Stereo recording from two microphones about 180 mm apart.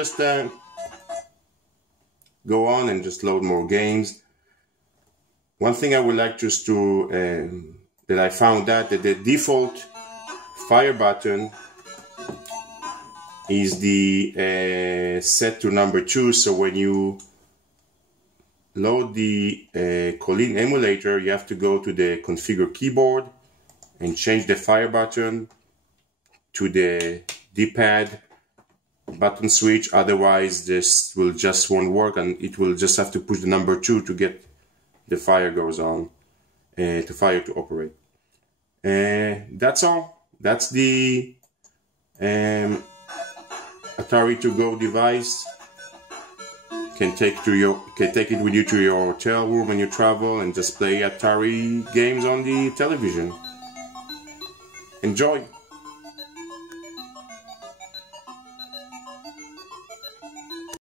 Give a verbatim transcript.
Just uh, go on and just load more games. One thing I would like just to uh, that I found out that the default fire button is the uh, set to number two. So when you load the uh, Colleen emulator, you have to go to the configure keyboard and change the fire button to the D-pad button switch. Otherwise this will just won't work, and it will just have to push the number two to get the fire goes on, uh, to fire to operate. Uh, that's all. That's the um, Atari to Go device. Can take to your can take it with you to your hotel room when you travel and just play Atari games on the television. Enjoy.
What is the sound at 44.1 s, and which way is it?
Speech, 60° right (ahead or behind).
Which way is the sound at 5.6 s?
55° right (ahead or behind).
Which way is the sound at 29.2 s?
60° right (ahead or behind).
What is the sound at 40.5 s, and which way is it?
Speech, 60° right (ahead or behind).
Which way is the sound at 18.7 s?
55° right (ahead or behind).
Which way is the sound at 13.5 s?
55° right (ahead or behind).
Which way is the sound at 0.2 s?
60° right (ahead or behind).